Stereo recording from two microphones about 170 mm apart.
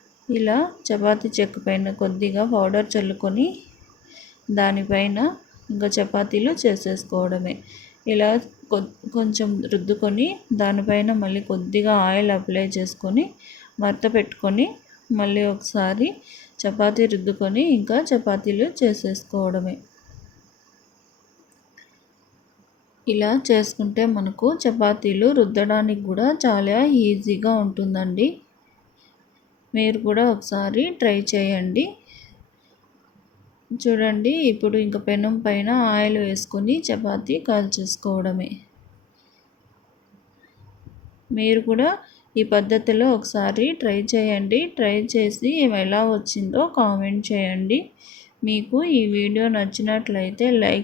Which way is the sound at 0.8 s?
75° left (ahead or behind).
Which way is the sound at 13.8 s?
60° left (ahead or behind).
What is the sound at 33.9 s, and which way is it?
Speech, 60° left (ahead or behind).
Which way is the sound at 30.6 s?
60° left (ahead or behind).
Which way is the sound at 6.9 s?
45° left (ahead or behind).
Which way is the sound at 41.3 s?
60° left (ahead or behind).